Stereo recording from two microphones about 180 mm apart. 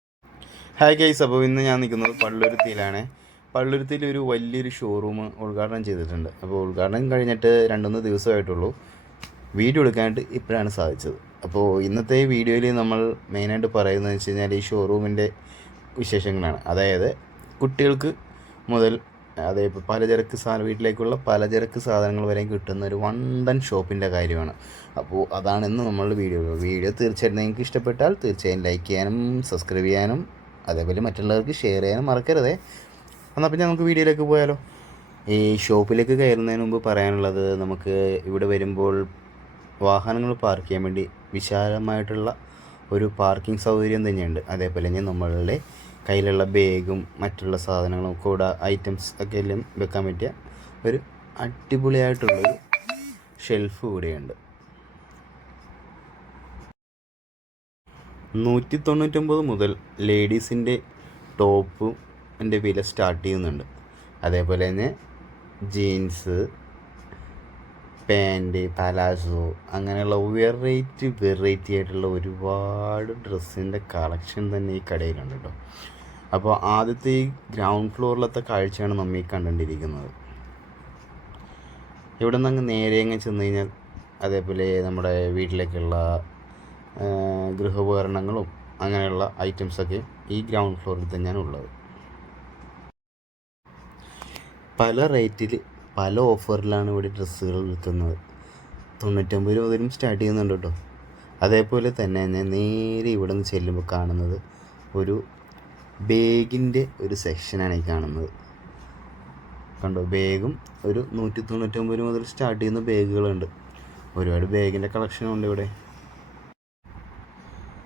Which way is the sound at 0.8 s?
15° right (ahead or behind).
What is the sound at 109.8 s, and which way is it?
Speech, 15° right (ahead or behind).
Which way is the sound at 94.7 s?
30° right (ahead or behind).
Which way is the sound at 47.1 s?
15° right (ahead or behind).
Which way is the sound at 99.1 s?
20° right (ahead or behind).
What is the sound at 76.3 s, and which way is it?
Speech, 15° right (ahead or behind).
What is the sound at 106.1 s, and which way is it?
A man's voice, 20° right (ahead or behind).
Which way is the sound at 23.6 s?
15° right (ahead or behind).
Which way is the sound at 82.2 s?
10° right (ahead or behind).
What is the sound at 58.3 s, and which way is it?
Speech, 5° right (ahead or behind).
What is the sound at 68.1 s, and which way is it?
Speech, 15° right (ahead or behind).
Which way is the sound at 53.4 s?
10° right (ahead or behind).